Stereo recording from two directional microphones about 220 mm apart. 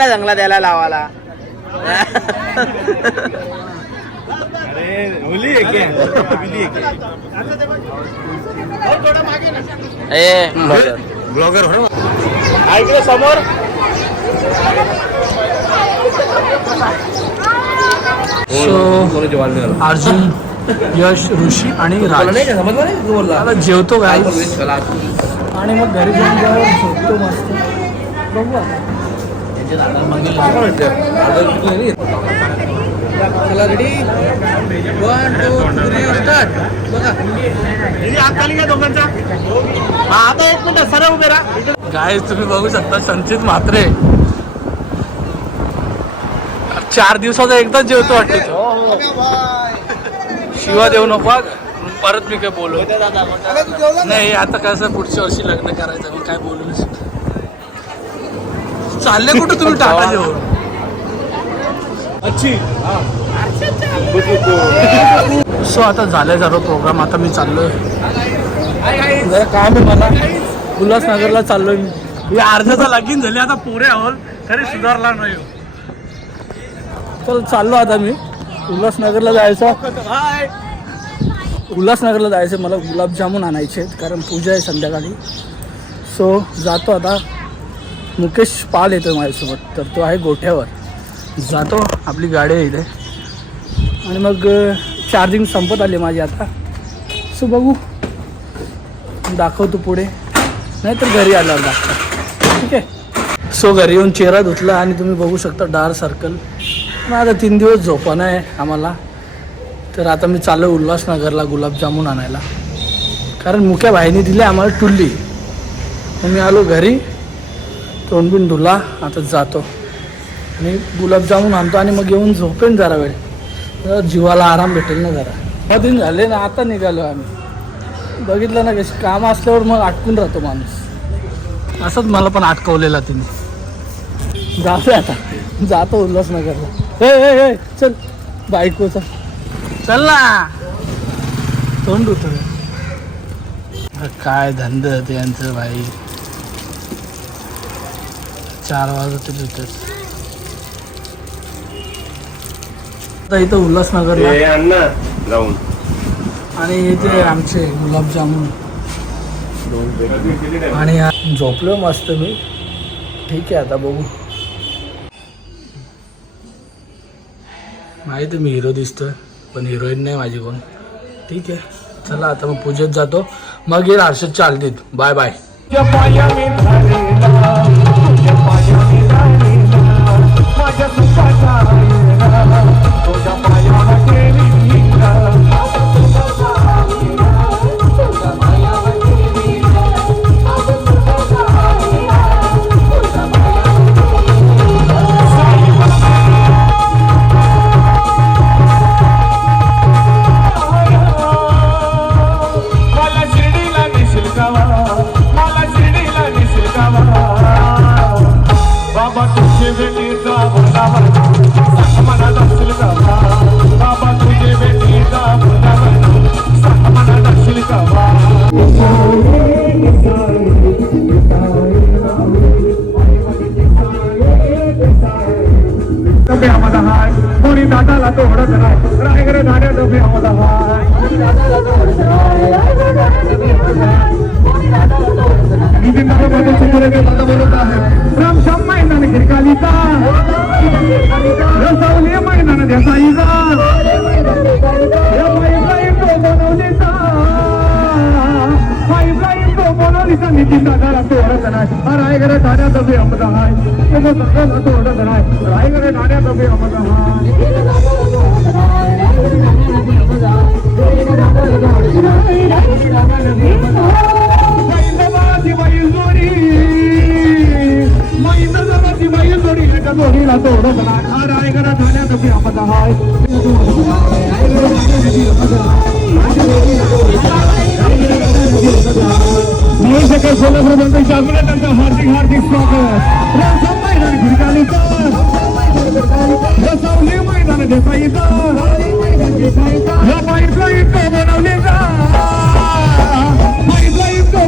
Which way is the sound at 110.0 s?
Centre (ahead or behind).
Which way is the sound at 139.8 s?
Centre (ahead or behind).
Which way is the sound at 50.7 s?
10° left (ahead or behind).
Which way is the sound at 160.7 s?
Centre (ahead or behind).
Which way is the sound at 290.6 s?
Centre (ahead or behind).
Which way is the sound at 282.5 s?
Centre (ahead or behind).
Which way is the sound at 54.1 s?
10° left (ahead or behind).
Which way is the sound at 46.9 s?
5° left (ahead or behind).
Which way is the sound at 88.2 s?
10° left (ahead or behind).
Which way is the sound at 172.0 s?
25° left (ahead or behind).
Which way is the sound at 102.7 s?
5° left (ahead or behind).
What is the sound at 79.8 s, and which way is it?
A man's voice, centre (ahead or behind).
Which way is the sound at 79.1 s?
10° left (ahead or behind).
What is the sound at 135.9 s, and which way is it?
Speech, 15° left (ahead or behind).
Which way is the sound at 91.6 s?
5° left (ahead or behind).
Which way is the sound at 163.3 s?
5° left (ahead or behind).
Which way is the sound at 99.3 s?
5° left (ahead or behind).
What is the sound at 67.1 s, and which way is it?
Speech, 15° left (ahead or behind).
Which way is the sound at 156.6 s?
Centre (ahead or behind).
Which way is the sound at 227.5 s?
Centre (ahead or behind).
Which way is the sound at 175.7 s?
Centre (ahead or behind).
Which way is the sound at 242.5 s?
Centre (ahead or behind).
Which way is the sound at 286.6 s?
Centre (ahead or behind).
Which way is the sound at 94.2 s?
5° left (ahead or behind).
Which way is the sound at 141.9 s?
Centre (ahead or behind).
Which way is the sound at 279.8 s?
Centre (ahead or behind).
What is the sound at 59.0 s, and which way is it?
Speech, 20° left (ahead or behind).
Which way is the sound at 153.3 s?
5° left (ahead or behind).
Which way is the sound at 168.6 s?
30° left (ahead or behind).